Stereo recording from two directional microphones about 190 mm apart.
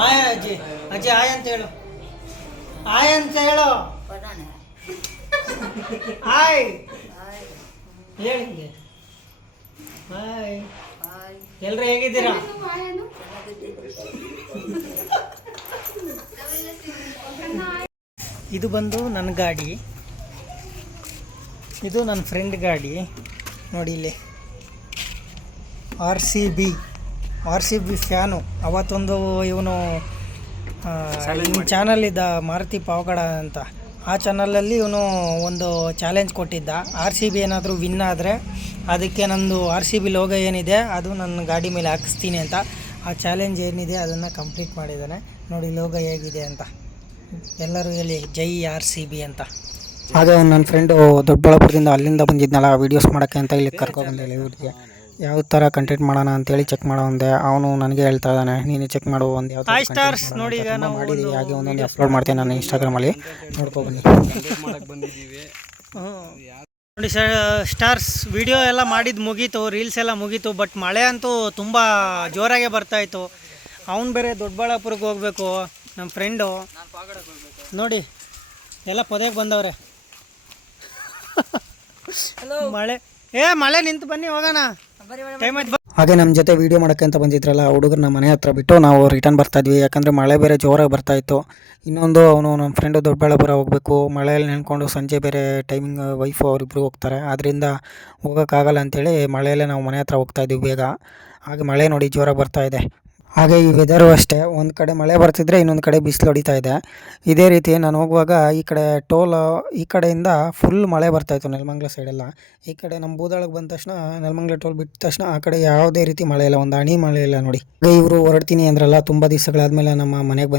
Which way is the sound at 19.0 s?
10° left (ahead or behind).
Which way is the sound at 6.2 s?
25° left (ahead or behind).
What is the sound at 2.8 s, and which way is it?
A man's voice, 30° left (ahead or behind).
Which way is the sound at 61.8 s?
10° left (ahead or behind).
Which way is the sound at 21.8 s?
20° left (ahead or behind).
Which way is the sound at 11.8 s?
25° left (ahead or behind).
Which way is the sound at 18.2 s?
10° left (ahead or behind).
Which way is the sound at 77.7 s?
25° left (ahead or behind).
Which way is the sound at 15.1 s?
30° left (ahead or behind).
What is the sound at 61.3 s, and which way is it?
Speech, 55° left (ahead or behind).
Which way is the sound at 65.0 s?
40° left (ahead or behind).